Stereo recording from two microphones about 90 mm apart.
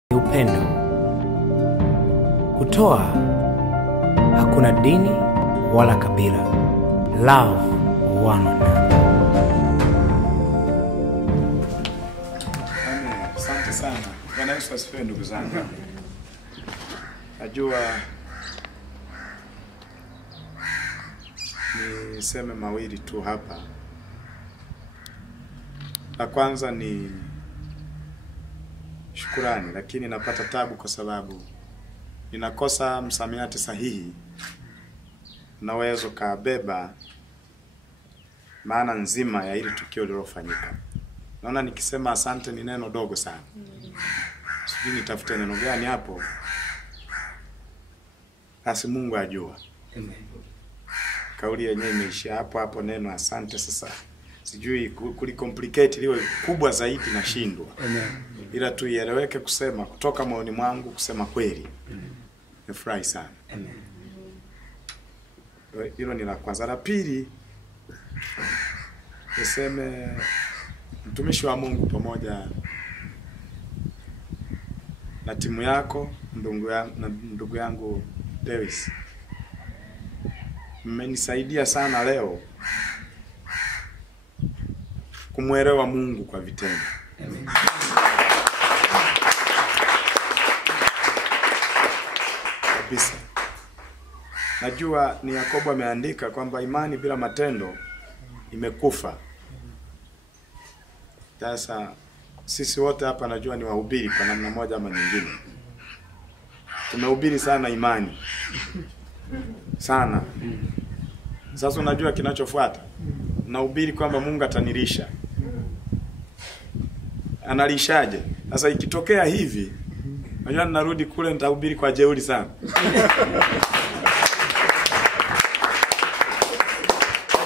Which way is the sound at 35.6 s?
Centre (ahead or behind).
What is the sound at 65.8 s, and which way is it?
Speech, 5° left (ahead or behind).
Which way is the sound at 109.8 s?
Centre (ahead or behind).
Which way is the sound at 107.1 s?
Centre (ahead or behind).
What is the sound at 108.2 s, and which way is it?
Speech, 15° left (ahead or behind).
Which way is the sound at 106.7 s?
15° left (ahead or behind).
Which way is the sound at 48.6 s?
Centre (ahead or behind).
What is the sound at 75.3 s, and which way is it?
Speech, centre (ahead or behind).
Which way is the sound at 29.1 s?
Centre (ahead or behind).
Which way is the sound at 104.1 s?
15° left (ahead or behind).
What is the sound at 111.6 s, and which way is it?
Speech, centre (ahead or behind).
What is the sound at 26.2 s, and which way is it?
Speech, centre (ahead or behind).